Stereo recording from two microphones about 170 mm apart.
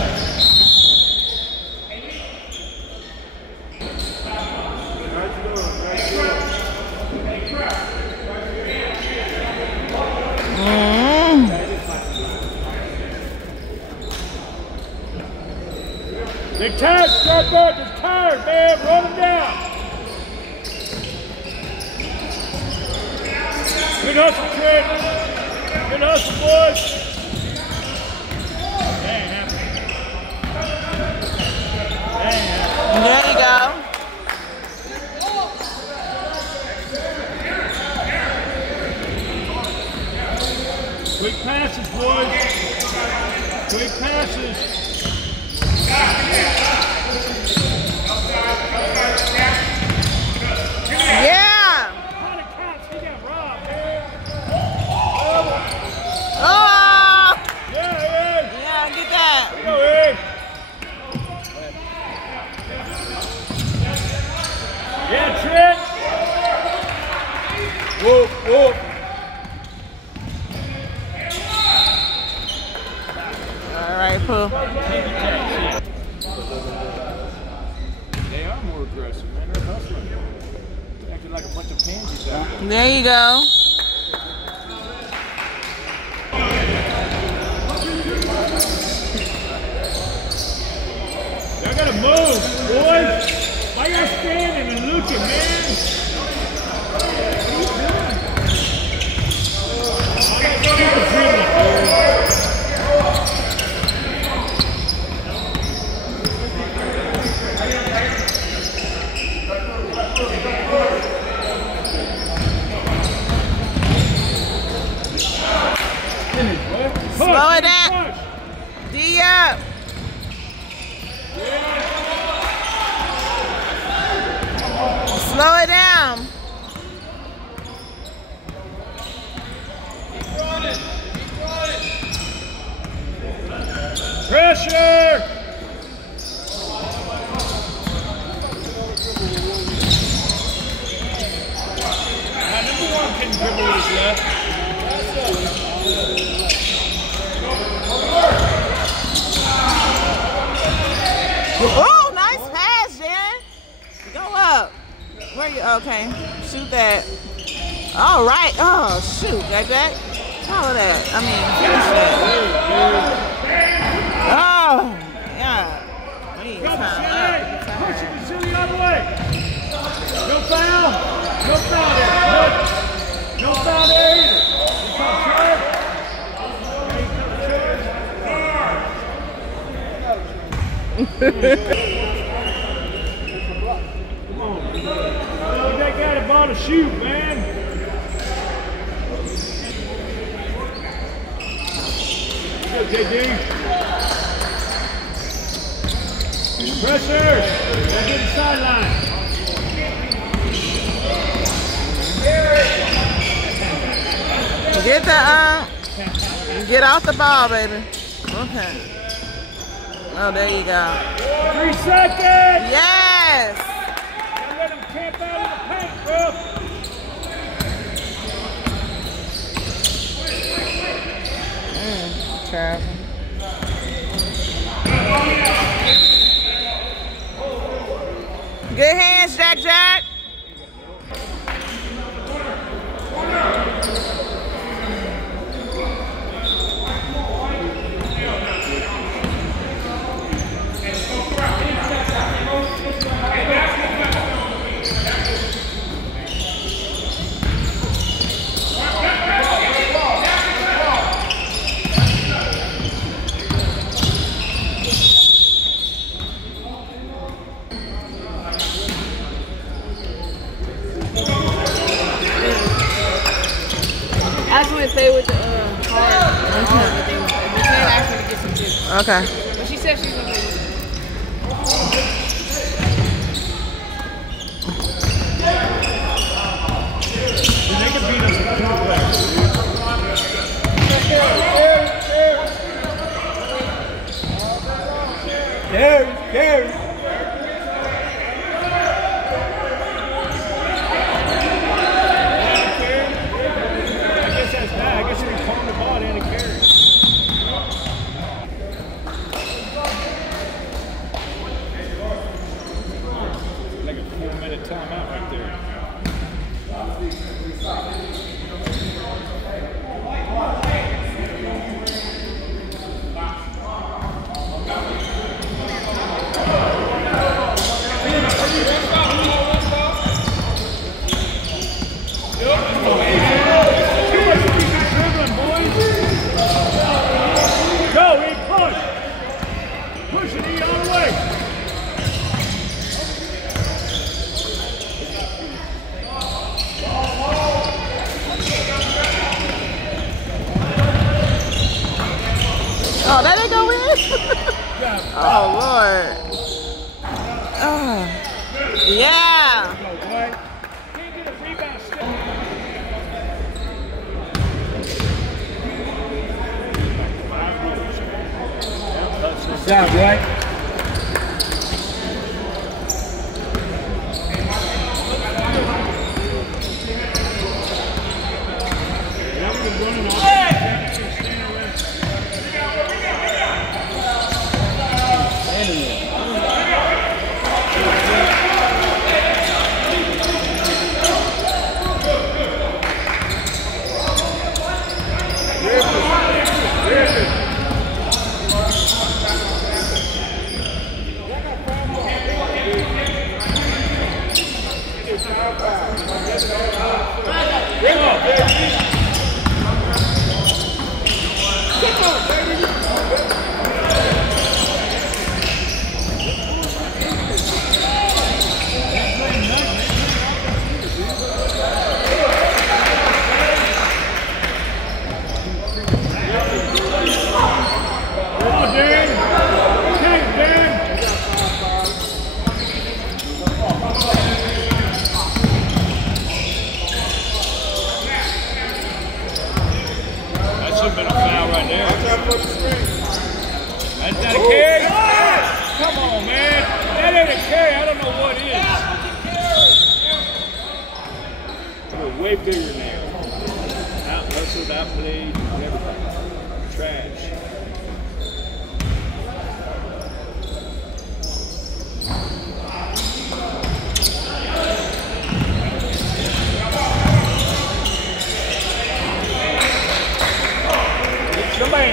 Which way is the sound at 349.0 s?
35° left (ahead or behind).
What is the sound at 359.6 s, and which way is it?
Speech, 75° left (ahead or behind).